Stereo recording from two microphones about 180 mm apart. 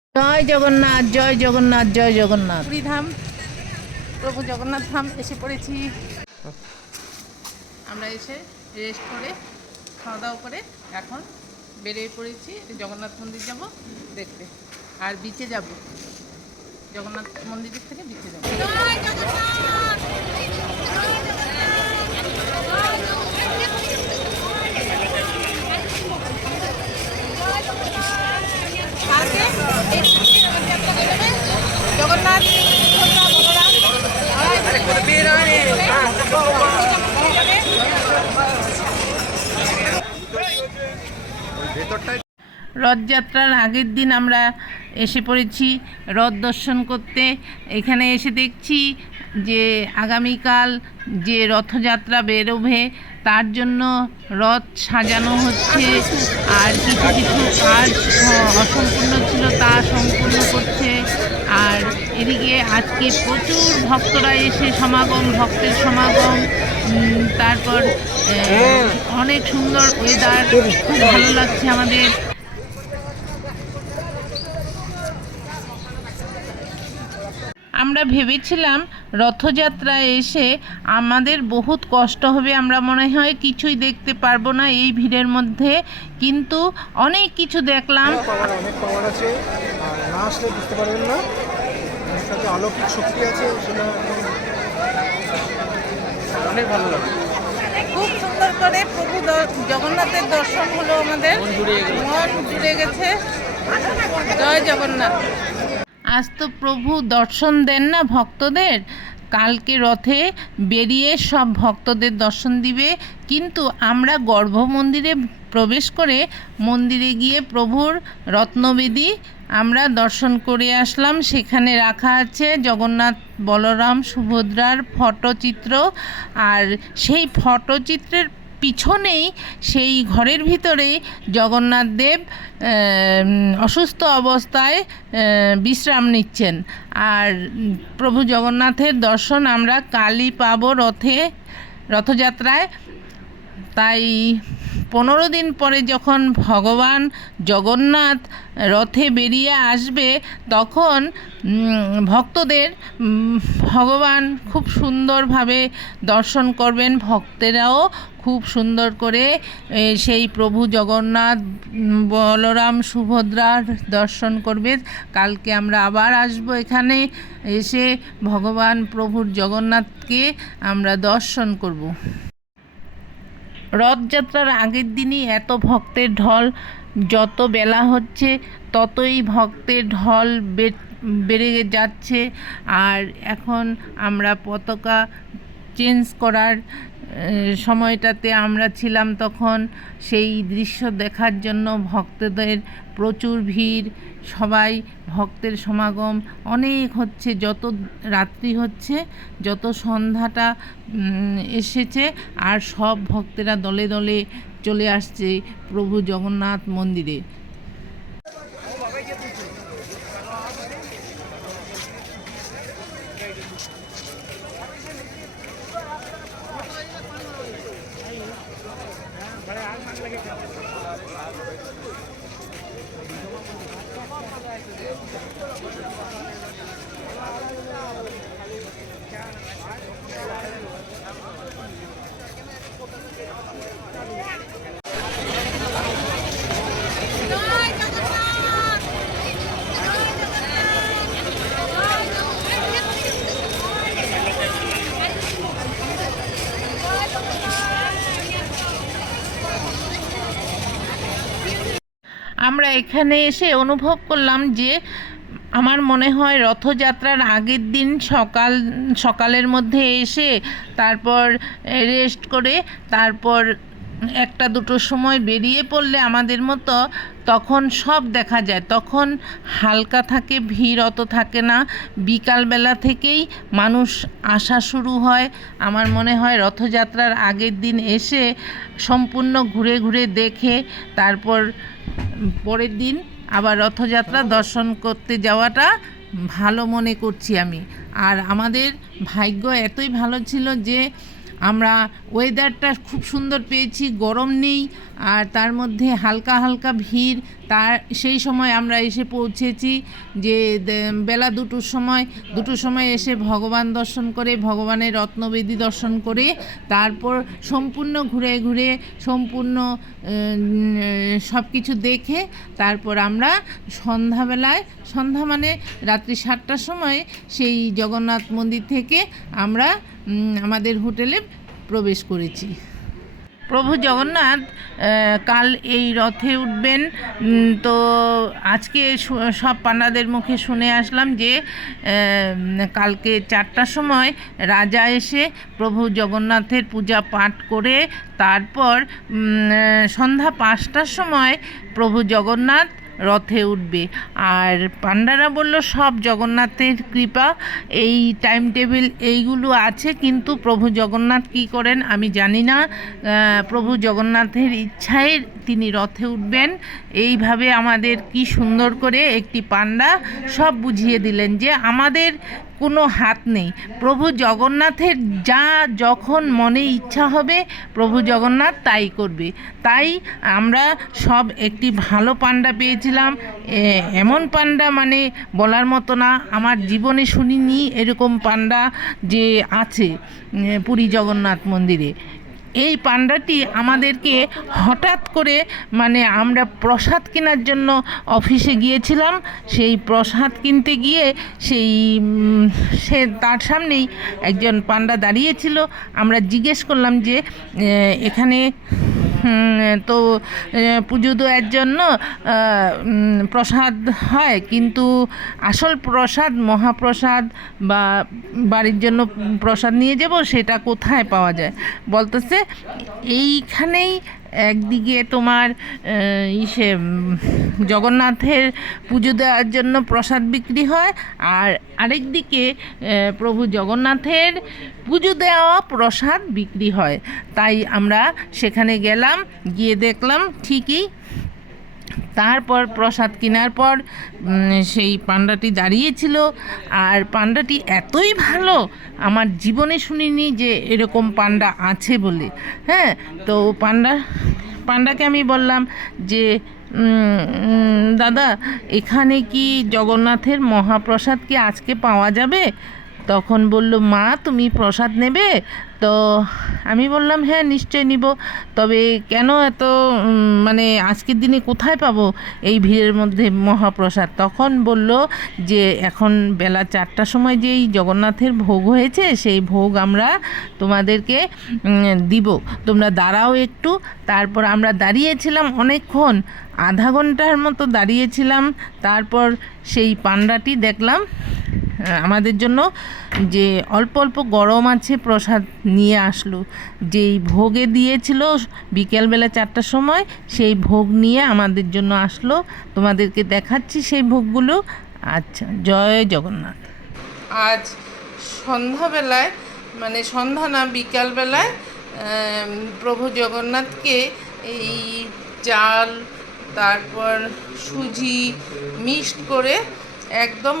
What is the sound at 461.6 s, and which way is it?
Speech, 20° right (ahead or behind).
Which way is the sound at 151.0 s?
5° right (ahead or behind).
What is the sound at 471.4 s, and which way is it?
Speech, 10° right (ahead or behind).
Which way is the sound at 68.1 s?
45° left (ahead or behind).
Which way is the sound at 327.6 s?
15° right (ahead or behind).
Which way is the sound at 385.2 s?
30° right (ahead or behind).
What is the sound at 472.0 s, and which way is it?
Speech, 40° right (ahead or behind).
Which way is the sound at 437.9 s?
35° right (ahead or behind).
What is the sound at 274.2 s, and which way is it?
A woman's voice, 30° right (ahead or behind).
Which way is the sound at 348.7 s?
25° right (ahead or behind).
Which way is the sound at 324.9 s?
20° right (ahead or behind).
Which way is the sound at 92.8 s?
20° left (ahead or behind).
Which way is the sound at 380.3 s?
10° right (ahead or behind).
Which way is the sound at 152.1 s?
20° right (ahead or behind).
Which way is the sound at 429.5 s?
30° right (ahead or behind).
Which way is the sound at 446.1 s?
30° right (ahead or behind).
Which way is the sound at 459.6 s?
45° right (ahead or behind).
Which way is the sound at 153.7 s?
30° right (ahead or behind).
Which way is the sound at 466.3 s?
30° right (ahead or behind).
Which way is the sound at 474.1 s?
20° right (ahead or behind).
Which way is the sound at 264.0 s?
30° right (ahead or behind).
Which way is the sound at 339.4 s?
20° right (ahead or behind).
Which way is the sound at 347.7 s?
15° right (ahead or behind).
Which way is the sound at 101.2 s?
10° right (ahead or behind).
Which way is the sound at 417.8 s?
25° right (ahead or behind).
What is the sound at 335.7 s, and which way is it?
Speech, 25° right (ahead or behind).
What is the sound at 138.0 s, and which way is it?
A woman's voice, 30° right (ahead or behind).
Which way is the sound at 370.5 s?
30° right (ahead or behind).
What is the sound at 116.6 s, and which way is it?
A woman's voice, 15° right (ahead or behind).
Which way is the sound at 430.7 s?
10° right (ahead or behind).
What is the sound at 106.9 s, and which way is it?
A woman's voice, 25° right (ahead or behind).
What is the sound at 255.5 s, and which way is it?
Speech, 30° right (ahead or behind).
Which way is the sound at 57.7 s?
5° right (ahead or behind).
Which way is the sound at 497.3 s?
Centre (ahead or behind).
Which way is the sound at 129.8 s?
30° right (ahead or behind).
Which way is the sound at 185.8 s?
35° right (ahead or behind).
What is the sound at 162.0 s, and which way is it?
Mantra, 35° right (ahead or behind).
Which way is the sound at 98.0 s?
10° right (ahead or behind).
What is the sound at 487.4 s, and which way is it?
Speech, 25° right (ahead or behind).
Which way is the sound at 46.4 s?
10° right (ahead or behind).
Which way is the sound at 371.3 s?
30° right (ahead or behind).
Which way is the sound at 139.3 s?
20° right (ahead or behind).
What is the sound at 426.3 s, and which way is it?
Speech, 10° right (ahead or behind).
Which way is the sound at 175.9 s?
35° right (ahead or behind).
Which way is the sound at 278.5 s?
10° right (ahead or behind).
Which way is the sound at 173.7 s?
35° right (ahead or behind).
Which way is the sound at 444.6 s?
35° right (ahead or behind).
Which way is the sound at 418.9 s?
25° right (ahead or behind).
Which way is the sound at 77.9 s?
30° right (ahead or behind).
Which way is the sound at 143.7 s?
25° right (ahead or behind).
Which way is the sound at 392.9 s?
20° right (ahead or behind).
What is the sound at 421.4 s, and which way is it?
Speech, 10° right (ahead or behind).